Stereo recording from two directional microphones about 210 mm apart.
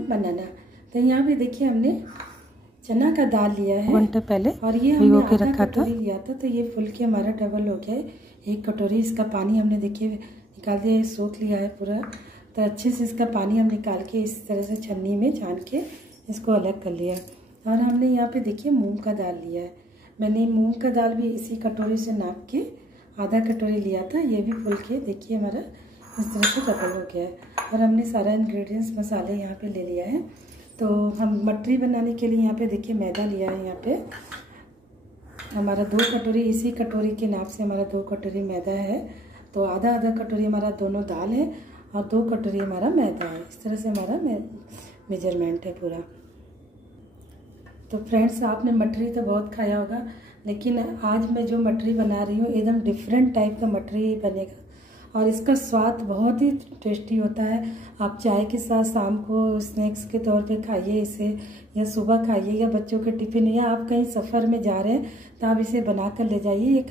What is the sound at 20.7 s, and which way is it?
A woman's voice, 50° right (ahead or behind).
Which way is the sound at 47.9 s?
40° right (ahead or behind).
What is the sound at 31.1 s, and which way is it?
A woman's voice, 40° right (ahead or behind).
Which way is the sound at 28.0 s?
45° right (ahead or behind).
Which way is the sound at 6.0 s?
45° right (ahead or behind).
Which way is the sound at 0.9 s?
45° right (ahead or behind).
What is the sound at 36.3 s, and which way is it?
A woman's voice, 40° right (ahead or behind).